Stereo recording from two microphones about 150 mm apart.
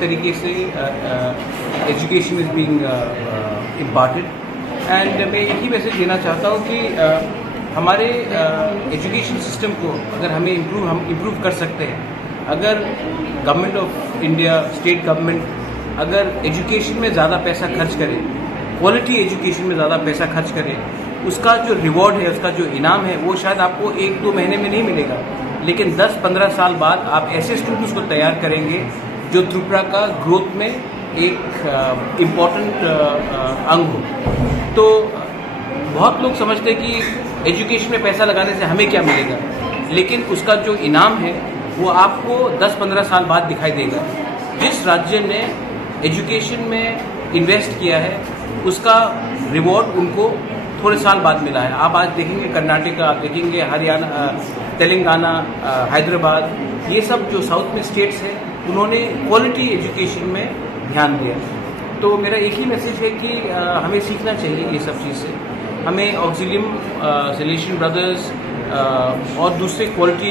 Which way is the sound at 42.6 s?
25° left (ahead or behind).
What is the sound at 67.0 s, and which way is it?
Speech, 35° left (ahead or behind).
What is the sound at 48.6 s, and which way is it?
A man's voice, 25° left (ahead or behind).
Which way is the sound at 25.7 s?
20° left (ahead or behind).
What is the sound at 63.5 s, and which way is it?
A man's voice, 20° left (ahead or behind).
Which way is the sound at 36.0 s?
30° left (ahead or behind).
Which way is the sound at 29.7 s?
20° left (ahead or behind).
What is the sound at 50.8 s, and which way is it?
A man's voice, 25° left (ahead or behind).